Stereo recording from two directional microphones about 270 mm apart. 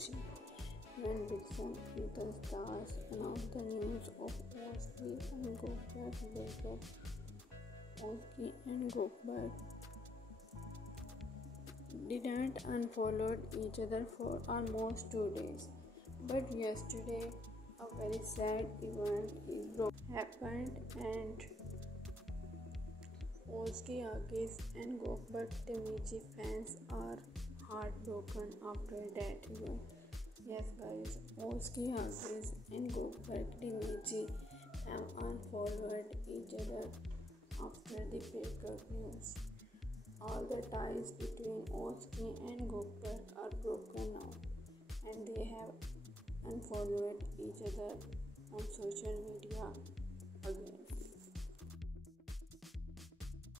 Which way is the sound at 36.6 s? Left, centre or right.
Centre.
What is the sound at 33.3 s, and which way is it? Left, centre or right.
Speech, left.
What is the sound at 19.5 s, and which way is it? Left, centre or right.
Speech, centre.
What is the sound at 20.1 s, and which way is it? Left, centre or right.
Speech, centre.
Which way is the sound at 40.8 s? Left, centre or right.
Centre.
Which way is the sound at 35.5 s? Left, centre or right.
Left.